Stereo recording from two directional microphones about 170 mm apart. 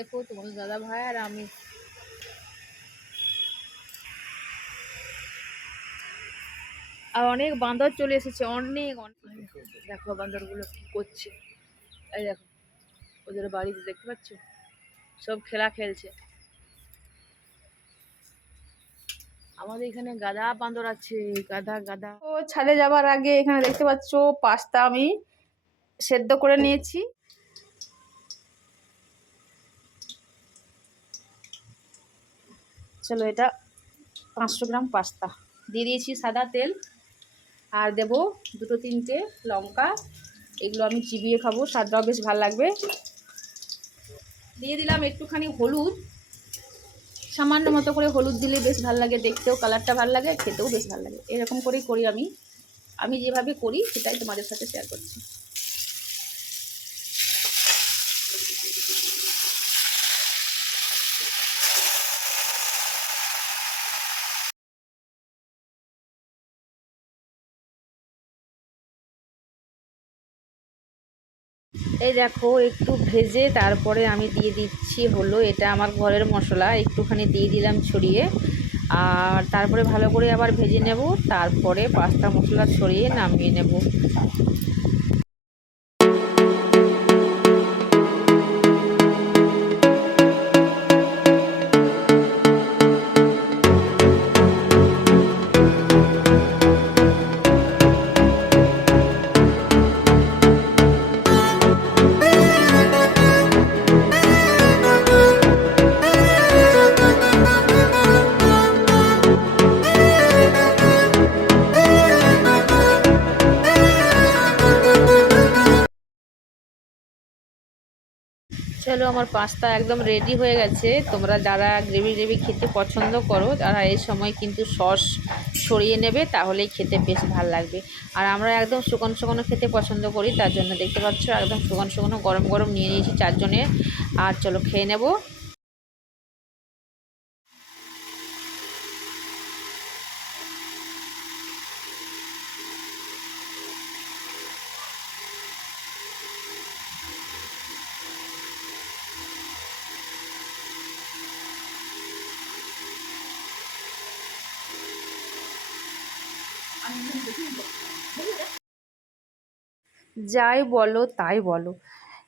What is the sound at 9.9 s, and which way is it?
Speech, 15° right (ahead or behind).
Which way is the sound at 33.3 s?
Centre (ahead or behind).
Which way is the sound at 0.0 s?
20° left (ahead or behind).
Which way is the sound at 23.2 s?
15° right (ahead or behind).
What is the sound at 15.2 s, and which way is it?
Speech, centre (ahead or behind).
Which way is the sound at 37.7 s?
20° right (ahead or behind).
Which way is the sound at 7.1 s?
5° left (ahead or behind).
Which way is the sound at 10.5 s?
5° right (ahead or behind).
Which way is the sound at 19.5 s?
5° right (ahead or behind).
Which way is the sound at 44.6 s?
15° right (ahead or behind).